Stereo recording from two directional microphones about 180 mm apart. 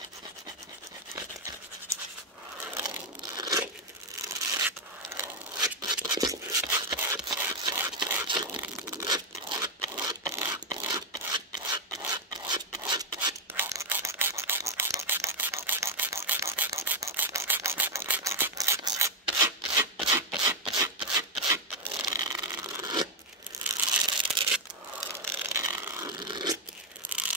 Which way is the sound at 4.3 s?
15° right (ahead or behind).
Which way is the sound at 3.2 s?
20° right (ahead or behind).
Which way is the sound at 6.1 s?
20° right (ahead or behind).